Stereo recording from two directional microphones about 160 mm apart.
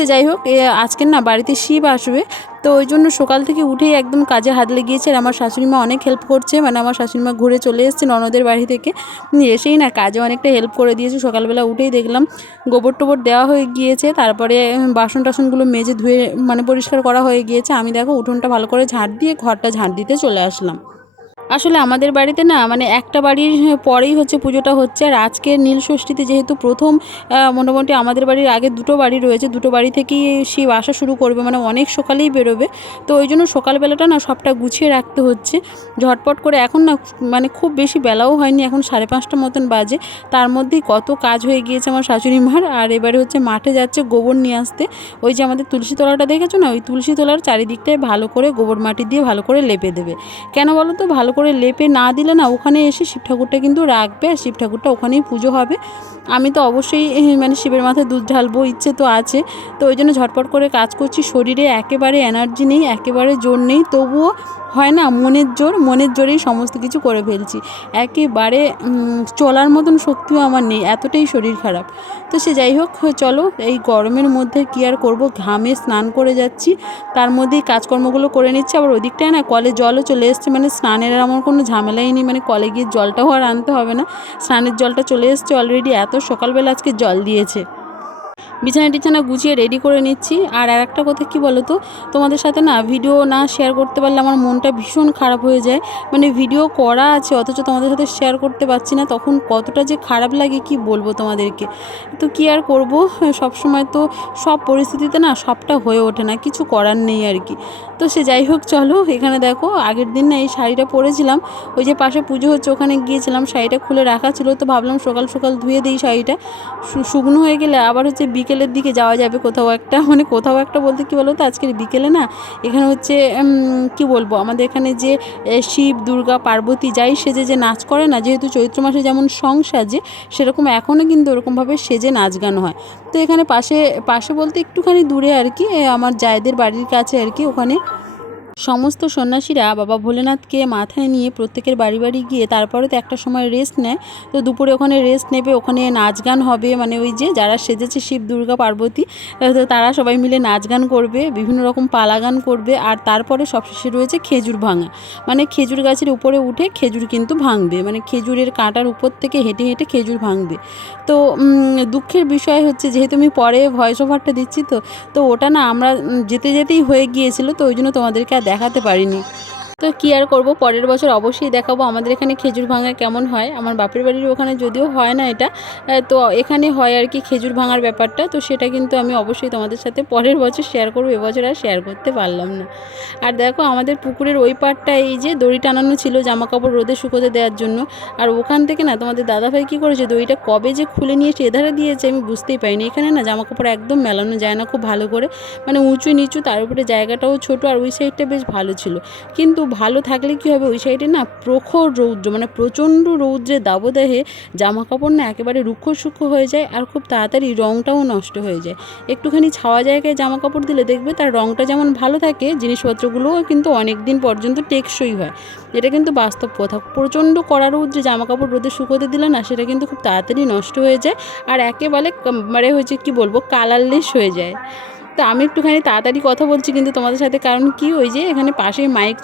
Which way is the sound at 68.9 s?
20° left (ahead or behind).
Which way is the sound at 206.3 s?
35° left (ahead or behind).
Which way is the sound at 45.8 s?
30° left (ahead or behind).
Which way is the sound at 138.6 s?
30° left (ahead or behind).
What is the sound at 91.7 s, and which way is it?
Speech, 30° left (ahead or behind).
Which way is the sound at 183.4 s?
35° left (ahead or behind).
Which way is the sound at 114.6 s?
30° left (ahead or behind).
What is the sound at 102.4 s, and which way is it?
Speech, 30° left (ahead or behind).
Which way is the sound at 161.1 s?
30° left (ahead or behind).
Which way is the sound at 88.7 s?
30° left (ahead or behind).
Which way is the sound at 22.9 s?
35° left (ahead or behind).